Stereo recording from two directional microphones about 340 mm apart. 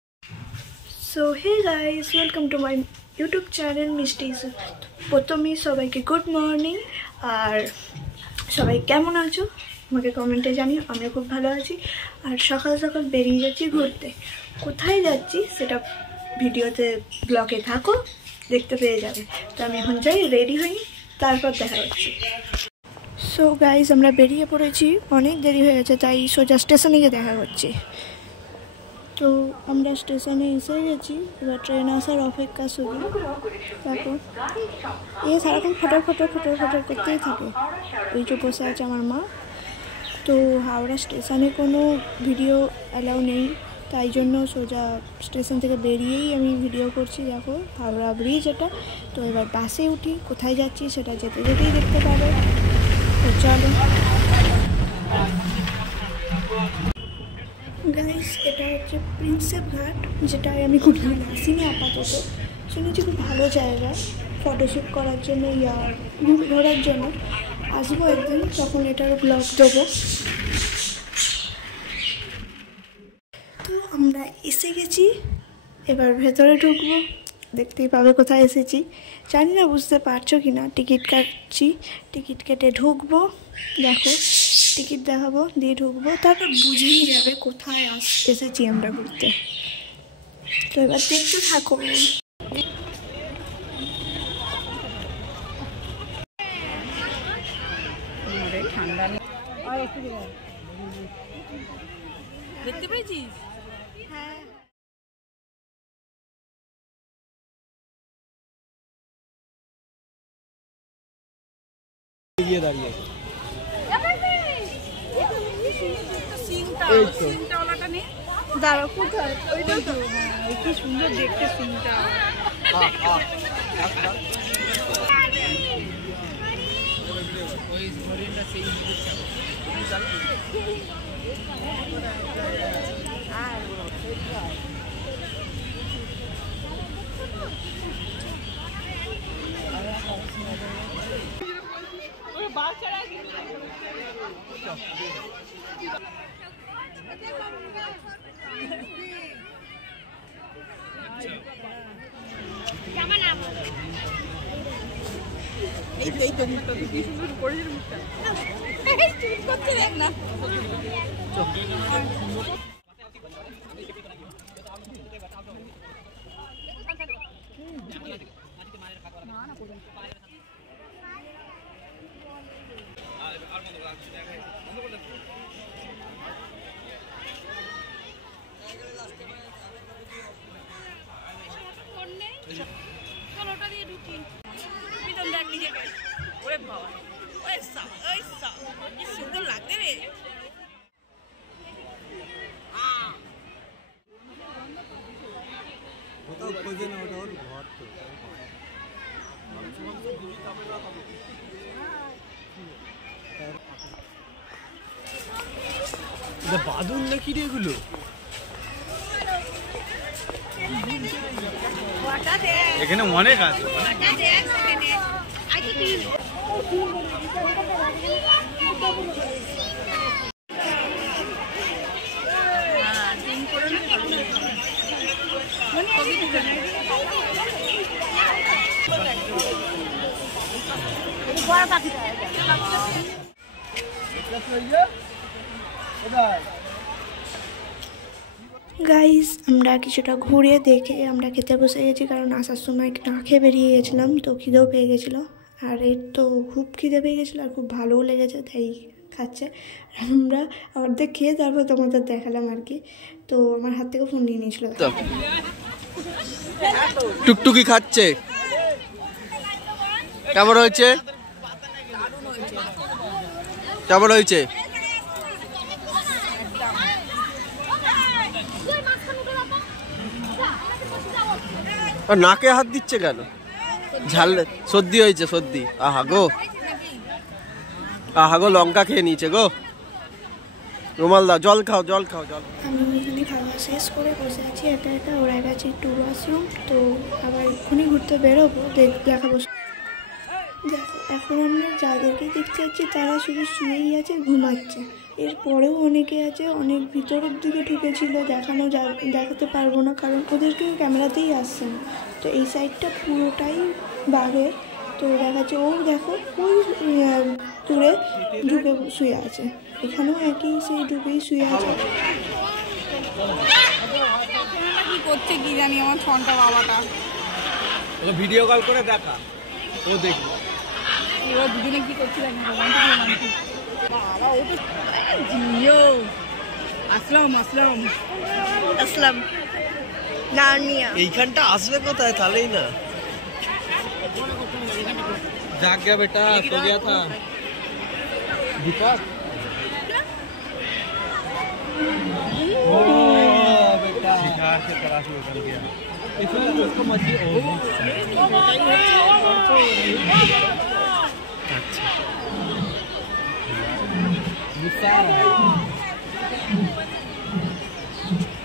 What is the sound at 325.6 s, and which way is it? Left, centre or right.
Speech, left.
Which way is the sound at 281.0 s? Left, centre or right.
Centre.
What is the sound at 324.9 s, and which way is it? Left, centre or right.
Chatter, left.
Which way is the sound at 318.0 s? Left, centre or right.
Right.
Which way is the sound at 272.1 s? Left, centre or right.
Centre.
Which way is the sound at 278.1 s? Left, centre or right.
Centre.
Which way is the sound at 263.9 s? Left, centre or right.
Centre.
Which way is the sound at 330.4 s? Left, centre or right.
Centre.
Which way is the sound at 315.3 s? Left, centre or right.
Centre.